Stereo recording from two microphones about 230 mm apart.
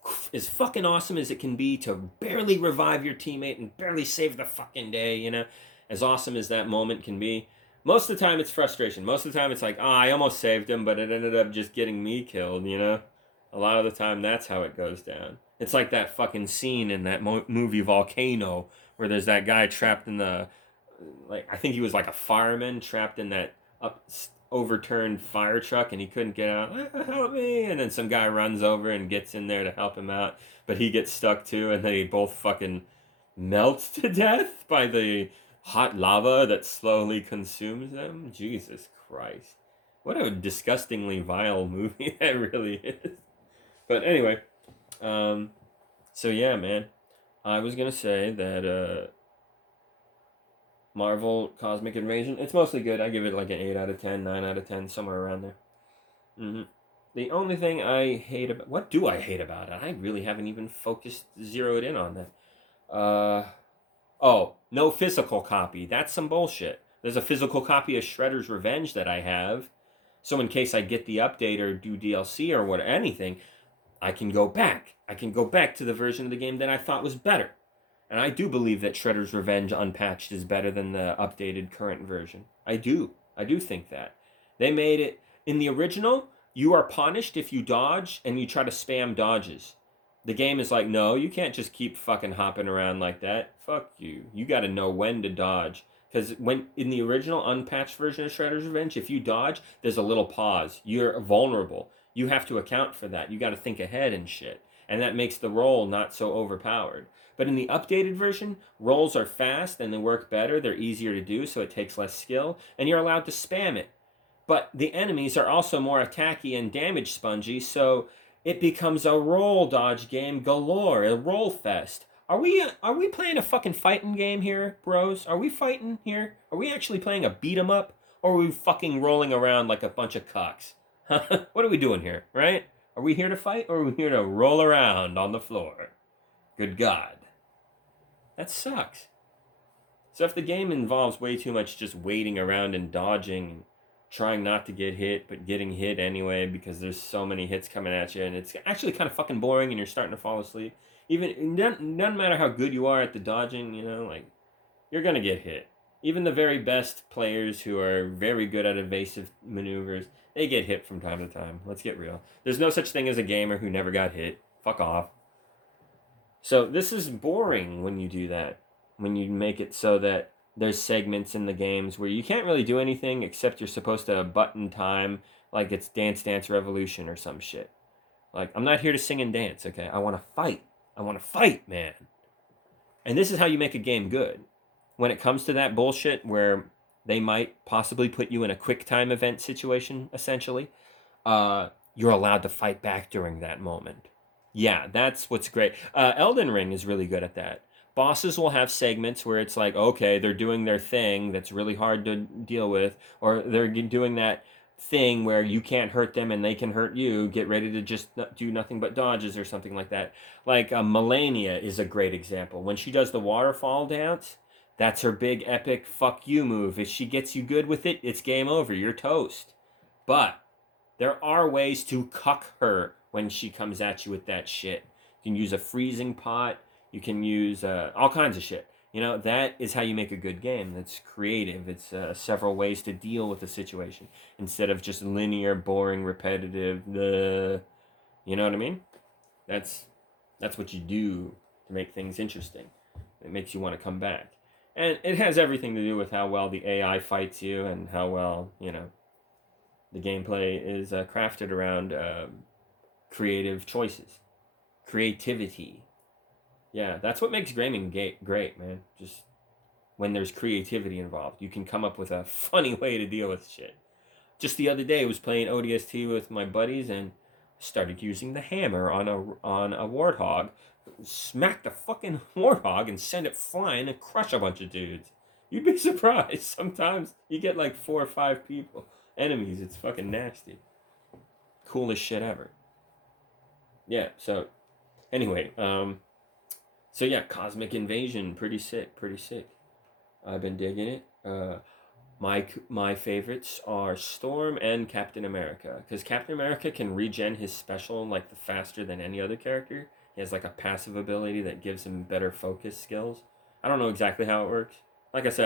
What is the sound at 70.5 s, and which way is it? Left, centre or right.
Speech, left.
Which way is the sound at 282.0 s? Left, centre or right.
Left.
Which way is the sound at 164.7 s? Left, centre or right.
Left.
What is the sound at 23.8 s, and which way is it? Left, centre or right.
Speech, left.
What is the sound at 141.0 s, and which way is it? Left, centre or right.
Speech, left.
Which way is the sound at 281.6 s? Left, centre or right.
Left.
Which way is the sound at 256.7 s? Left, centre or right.
Left.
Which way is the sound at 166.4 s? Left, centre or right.
Left.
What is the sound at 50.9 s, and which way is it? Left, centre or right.
Speech, left.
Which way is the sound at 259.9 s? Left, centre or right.
Left.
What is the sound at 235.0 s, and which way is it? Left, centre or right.
Speech, left.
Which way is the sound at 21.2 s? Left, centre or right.
Left.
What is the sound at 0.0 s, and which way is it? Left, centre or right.
Speech, left.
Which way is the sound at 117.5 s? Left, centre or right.
Left.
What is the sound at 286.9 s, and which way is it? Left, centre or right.
Speech, left.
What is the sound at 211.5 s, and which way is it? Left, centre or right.
Speech, left.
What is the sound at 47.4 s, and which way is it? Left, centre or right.
Speech, left.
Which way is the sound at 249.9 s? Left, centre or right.
Left.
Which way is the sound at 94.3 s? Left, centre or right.
Left.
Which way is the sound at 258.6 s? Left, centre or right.
Left.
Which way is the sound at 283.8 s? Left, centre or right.
Left.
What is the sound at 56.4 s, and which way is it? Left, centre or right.
Speech, left.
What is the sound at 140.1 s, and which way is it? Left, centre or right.
Speech, left.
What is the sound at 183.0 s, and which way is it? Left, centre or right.
A man's voice, left.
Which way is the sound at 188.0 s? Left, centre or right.
Left.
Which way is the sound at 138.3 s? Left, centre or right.
Left.